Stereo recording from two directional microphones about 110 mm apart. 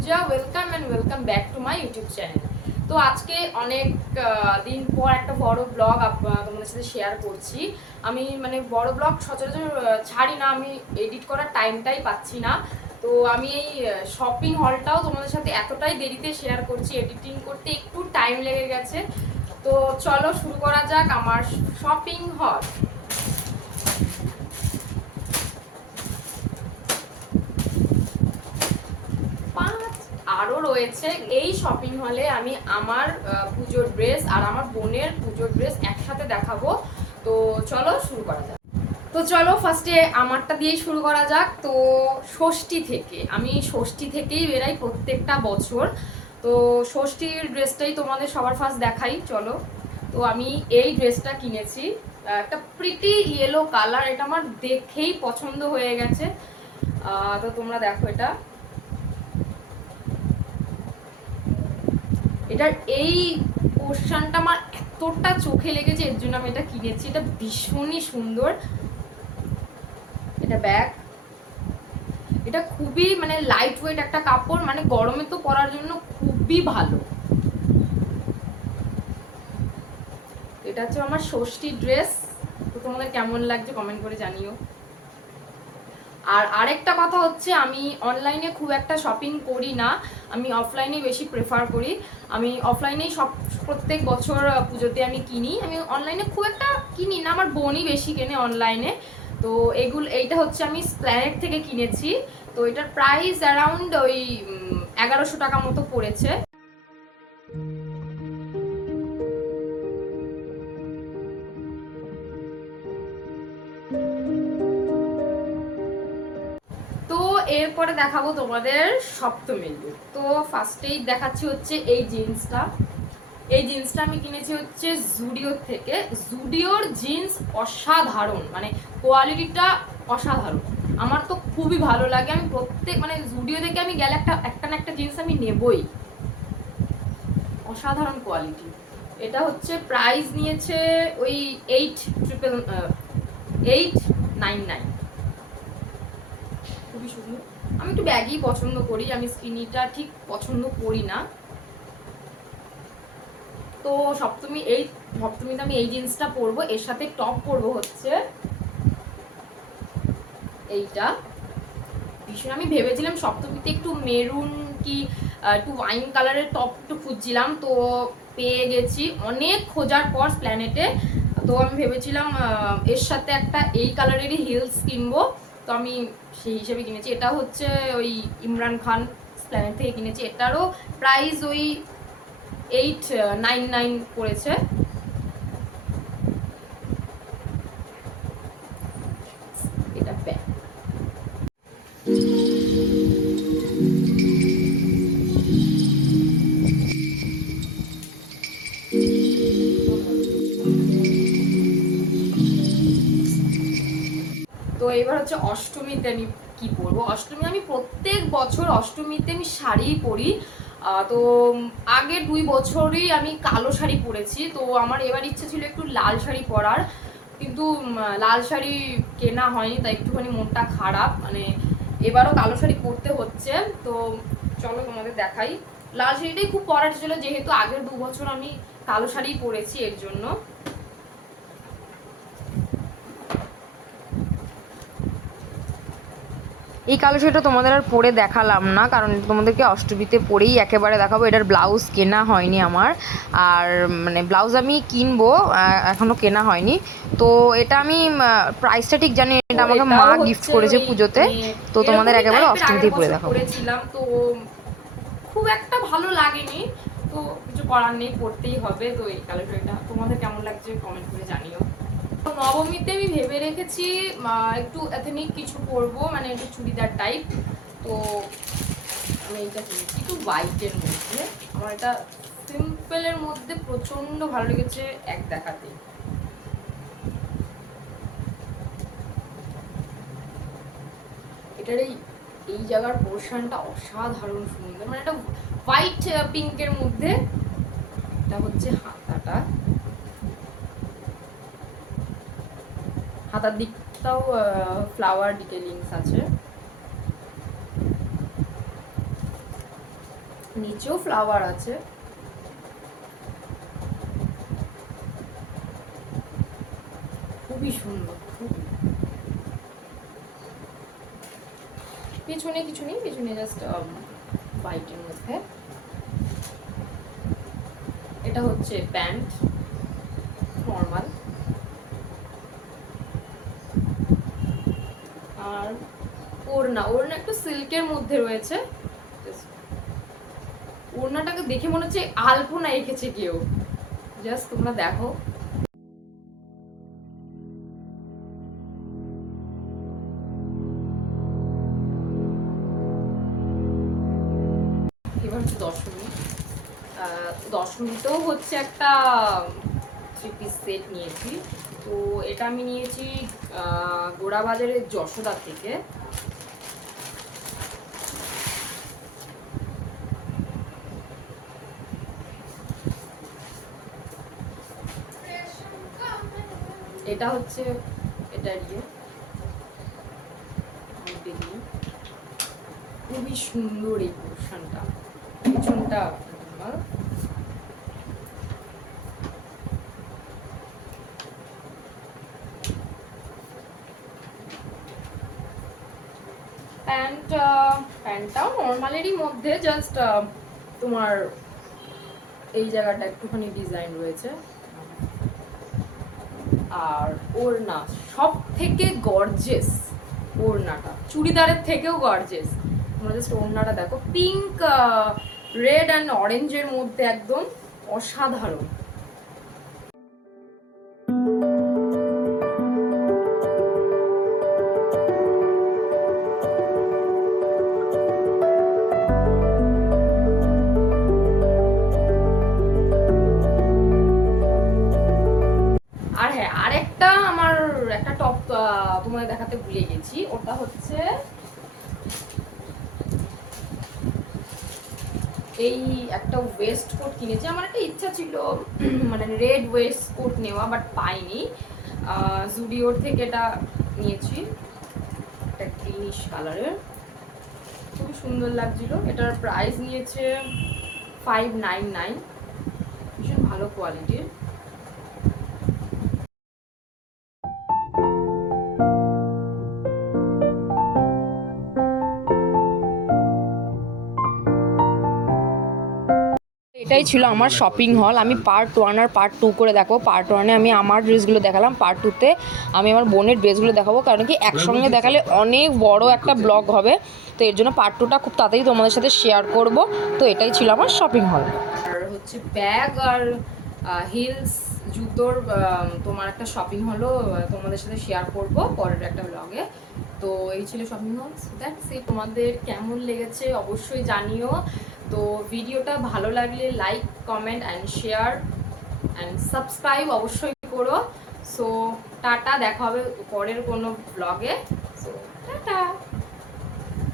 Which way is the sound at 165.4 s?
10° left (ahead or behind).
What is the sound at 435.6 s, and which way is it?
A woman's voice, 5° left (ahead or behind).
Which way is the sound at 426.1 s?
5° left (ahead or behind).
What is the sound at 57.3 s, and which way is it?
A woman's voice, 15° left (ahead or behind).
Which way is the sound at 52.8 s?
10° left (ahead or behind).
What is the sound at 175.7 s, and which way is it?
A woman's voice, 10° left (ahead or behind).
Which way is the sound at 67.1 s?
5° left (ahead or behind).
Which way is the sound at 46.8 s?
5° left (ahead or behind).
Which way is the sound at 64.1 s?
5° left (ahead or behind).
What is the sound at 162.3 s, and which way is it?
A woman's voice, 10° left (ahead or behind).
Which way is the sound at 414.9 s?
Centre (ahead or behind).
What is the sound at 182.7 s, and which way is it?
A woman's voice, 5° left (ahead or behind).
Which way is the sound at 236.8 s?
35° right (ahead or behind).